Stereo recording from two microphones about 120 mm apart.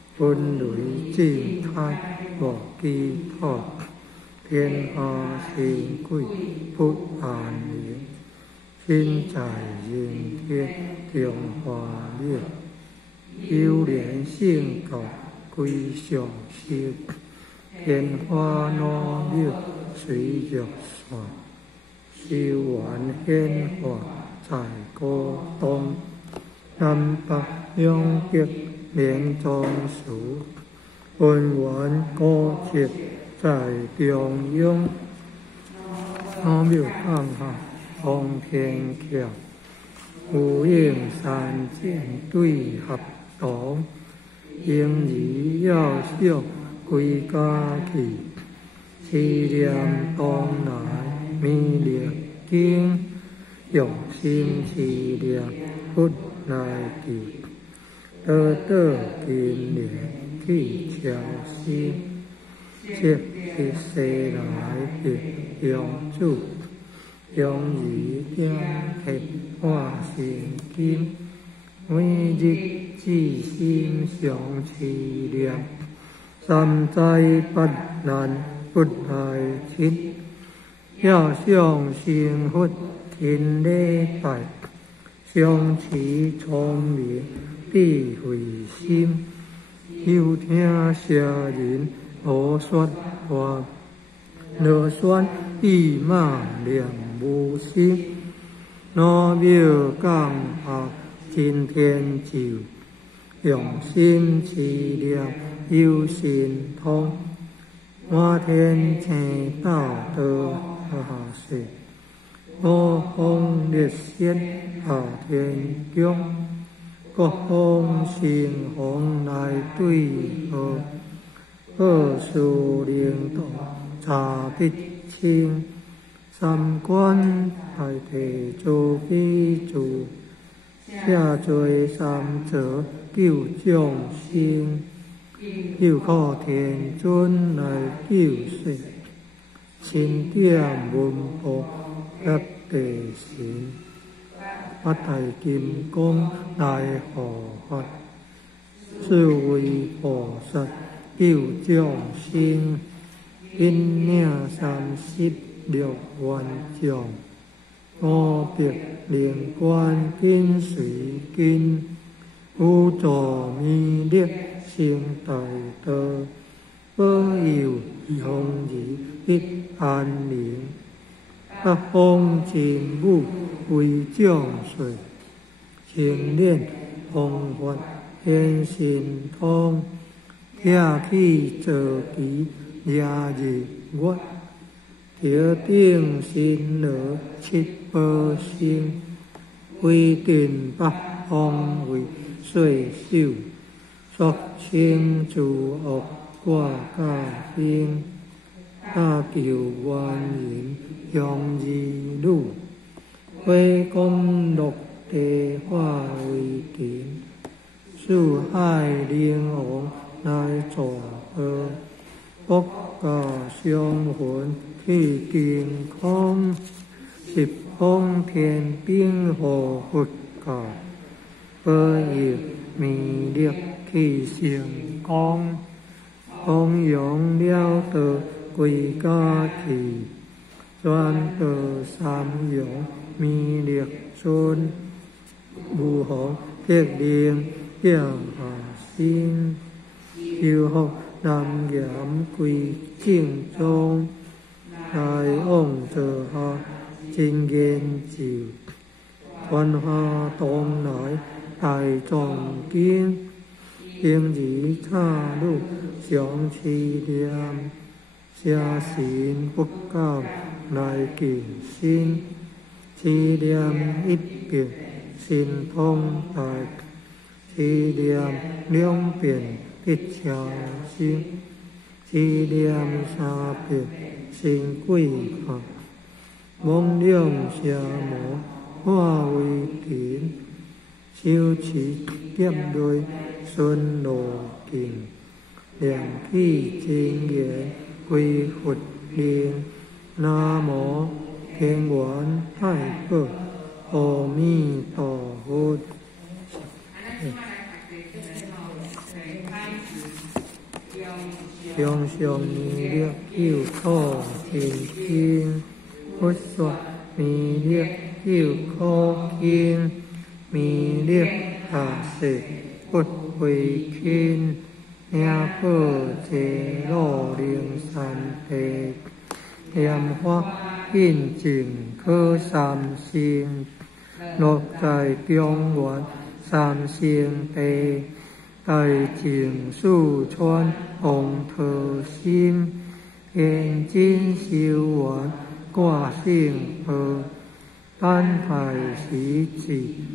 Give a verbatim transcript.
分雷震开无机破，天下神鬼不安宁。心在人天中华灭，幽莲圣道归上生。天花罗灭随玉线，修缘显化在高东。南北两极连庄树，文玩古迹在中央。阿庙放下通天桥，有应三剑对合同。英语要小归家去，思念当来弥勒经，用心思念不来记。得得今年去朝鲜，接去西来的用主，用语点铁化成金，每日至心常思念，三灾不难不来亲，要向幸福天礼拜，相持聪明必会心，有听社人何说话，若选意马良无心，罗庙降下真天照，用心思念有神通，满天青道得下世，五方列仙下天宫。各方神皇来对贺，各事领导查必清，三观大体做比主，下罪三者救众生，又靠天尊来救世，清点文部一地神。八大金刚来护法，四位菩萨救众生，因领三十六万众，五别灵官跟随经，有助弥勒成大德，保佑乡里必安宁。八方真武为将帅，清练方法显神通，听起坐骑也日月， 铁定心而七宝星，规定八方为岁首，俗称诸恶挂甲兵，大求元人向儿女，花公落地化为田，四海灵王来抓恶，国家相魂去健康，十方天兵护佛教，保佑弥勒去成功，弘扬了道归家去，专道三用弥勒尊，无妨结令下下心，修福南严归正宗，大往坐下真言照，传下当来大壮经，今日差路上凄凉，下心不敢来见心，凄凉一别心通达，凄凉两遍一强心，凄凉三遍心归合，梦两下魔化为田，修持劫类顺路径，良气真言归佛令。南无天元太保阿弥陀佛。向上弥勒救苦真经，佛说弥勒救苦经，弥勒下世不回天，听报这路灵三地，念法印证可三性，落在中原三圣地。大净四川红桃心，现今修完挂性河，安排时节。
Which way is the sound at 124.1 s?
25° right (ahead or behind).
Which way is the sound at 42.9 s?
10° right (ahead or behind).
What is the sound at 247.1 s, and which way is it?
Mantra, 30° right (ahead or behind).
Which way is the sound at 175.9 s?
45° right (ahead or behind).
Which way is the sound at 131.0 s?
30° right (ahead or behind).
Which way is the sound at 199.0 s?
45° right (ahead or behind).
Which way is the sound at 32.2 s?
25° right (ahead or behind).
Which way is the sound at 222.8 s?
20° right (ahead or behind).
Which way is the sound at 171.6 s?
45° right (ahead or behind).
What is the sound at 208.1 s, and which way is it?
Speech, 40° right (ahead or behind).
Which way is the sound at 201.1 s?
35° right (ahead or behind).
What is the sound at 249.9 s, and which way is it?
Mantra, 40° right (ahead or behind).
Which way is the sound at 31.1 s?
30° right (ahead or behind).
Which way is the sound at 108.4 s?
30° right (ahead or behind).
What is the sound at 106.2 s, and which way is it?
Mantra, 35° right (ahead or behind).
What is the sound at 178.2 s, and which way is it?
Speech, 40° right (ahead or behind).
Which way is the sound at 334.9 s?
15° right (ahead or behind).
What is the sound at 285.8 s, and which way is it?
Speech, 35° right (ahead or behind).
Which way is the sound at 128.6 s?
30° right (ahead or behind).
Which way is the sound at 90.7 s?
15° right (ahead or behind).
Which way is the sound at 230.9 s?
15° right (ahead or behind).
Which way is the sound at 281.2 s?
35° right (ahead or behind).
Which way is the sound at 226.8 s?
15° right (ahead or behind).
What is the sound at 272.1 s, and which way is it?
Speech, 30° right (ahead or behind).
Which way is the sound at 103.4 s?
35° right (ahead or behind).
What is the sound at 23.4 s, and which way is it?
Speech, 10° right (ahead or behind).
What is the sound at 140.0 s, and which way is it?
Mantra, 35° right (ahead or behind).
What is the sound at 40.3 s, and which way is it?
Speech, 25° right (ahead or behind).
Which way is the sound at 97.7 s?
30° right (ahead or behind).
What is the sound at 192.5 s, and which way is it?
Mantra, 45° right (ahead or behind).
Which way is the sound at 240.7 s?
35° right (ahead or behind).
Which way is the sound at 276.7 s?
40° right (ahead or behind).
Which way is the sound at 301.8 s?
30° right (ahead or behind).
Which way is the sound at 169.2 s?
35° right (ahead or behind).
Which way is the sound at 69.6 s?
20° right (ahead or behind).